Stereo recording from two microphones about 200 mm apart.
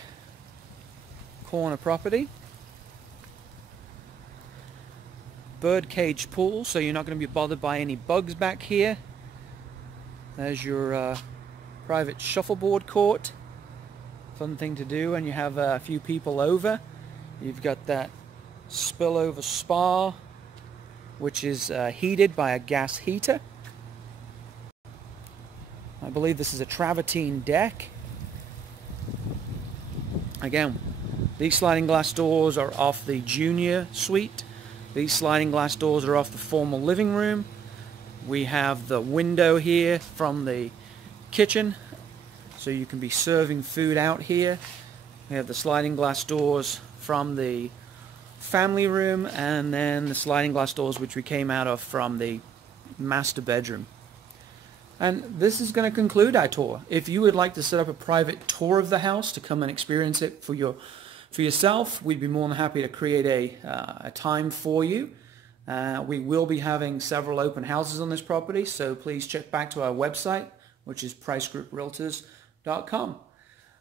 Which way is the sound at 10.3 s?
10° right (ahead or behind).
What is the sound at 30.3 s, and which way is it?
Speech, 5° right (ahead or behind).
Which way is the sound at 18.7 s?
Centre (ahead or behind).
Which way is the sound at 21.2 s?
Centre (ahead or behind).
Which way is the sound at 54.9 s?
20° right (ahead or behind).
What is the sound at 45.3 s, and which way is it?
Speech, centre (ahead or behind).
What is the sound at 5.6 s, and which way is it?
Speech, centre (ahead or behind).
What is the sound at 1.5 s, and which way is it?
Speech, 10° right (ahead or behind).